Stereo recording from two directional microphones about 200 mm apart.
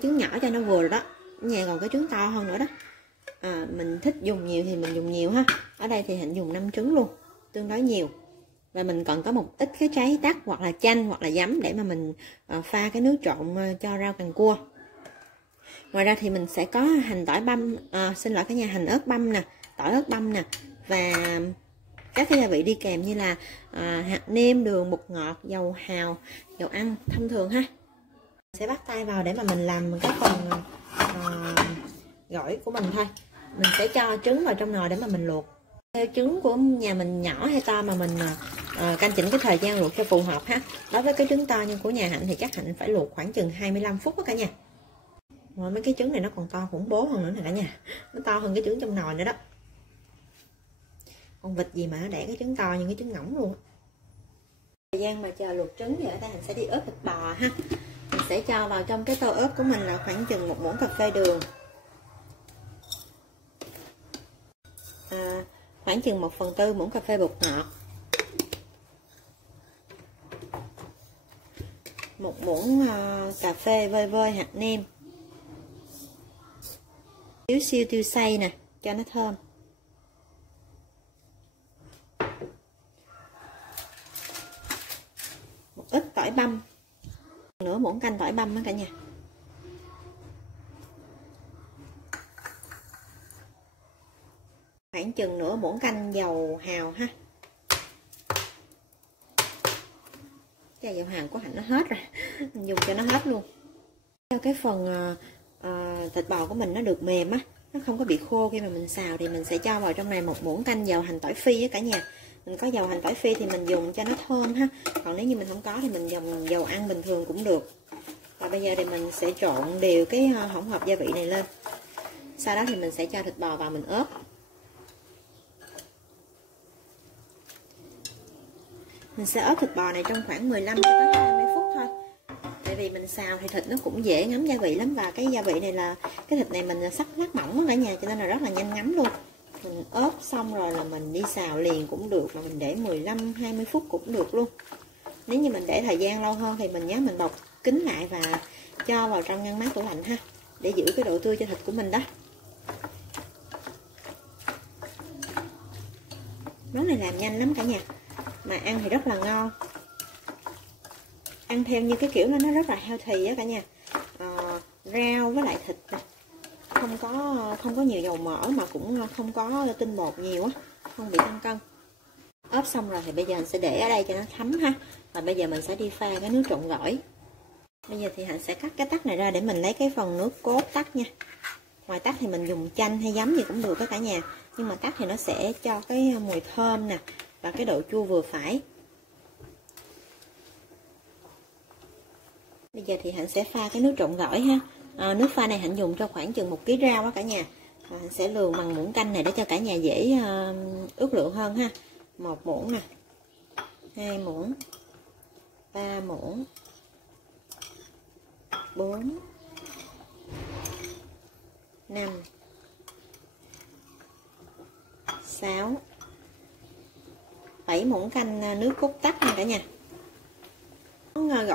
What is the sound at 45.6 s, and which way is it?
A woman's voice, 35° right (ahead or behind).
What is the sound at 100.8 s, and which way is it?
Speech, 50° right (ahead or behind).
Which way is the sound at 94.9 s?
45° right (ahead or behind).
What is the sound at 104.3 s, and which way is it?
Speech, 40° right (ahead or behind).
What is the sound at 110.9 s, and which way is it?
Speech, 45° right (ahead or behind).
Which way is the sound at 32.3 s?
30° right (ahead or behind).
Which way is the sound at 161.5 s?
40° right (ahead or behind).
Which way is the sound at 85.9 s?
40° right (ahead or behind).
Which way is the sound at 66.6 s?
35° right (ahead or behind).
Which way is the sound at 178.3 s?
40° right (ahead or behind).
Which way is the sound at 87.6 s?
35° right (ahead or behind).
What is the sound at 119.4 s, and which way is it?
Speech, 40° right (ahead or behind).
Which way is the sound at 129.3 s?
45° right (ahead or behind).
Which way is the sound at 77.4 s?
40° right (ahead or behind).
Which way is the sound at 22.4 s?
50° right (ahead or behind).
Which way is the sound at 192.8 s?
35° right (ahead or behind).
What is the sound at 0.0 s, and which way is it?
A woman's voice, 40° right (ahead or behind).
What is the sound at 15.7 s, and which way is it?
A woman's voice, 45° right (ahead or behind).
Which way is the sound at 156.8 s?
40° right (ahead or behind).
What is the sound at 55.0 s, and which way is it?
A woman's voice, 40° right (ahead or behind).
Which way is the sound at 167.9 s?
35° right (ahead or behind).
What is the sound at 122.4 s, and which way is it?
Speech, 40° right (ahead or behind).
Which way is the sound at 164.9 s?
40° right (ahead or behind).